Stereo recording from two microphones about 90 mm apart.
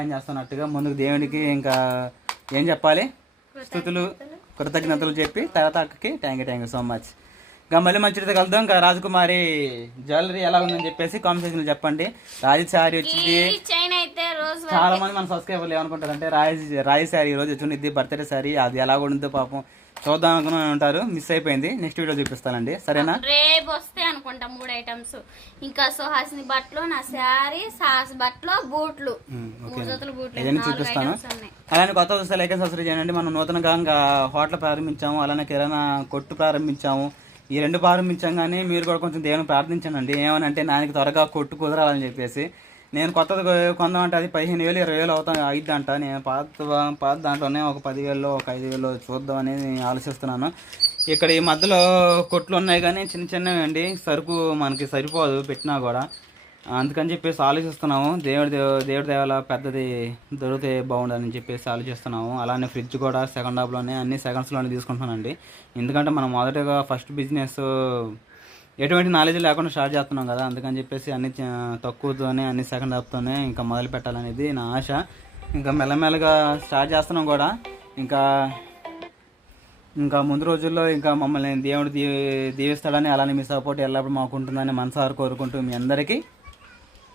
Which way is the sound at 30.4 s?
30° right (ahead or behind).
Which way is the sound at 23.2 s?
15° left (ahead or behind).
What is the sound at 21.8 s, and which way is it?
A man's voice, 30° right (ahead or behind).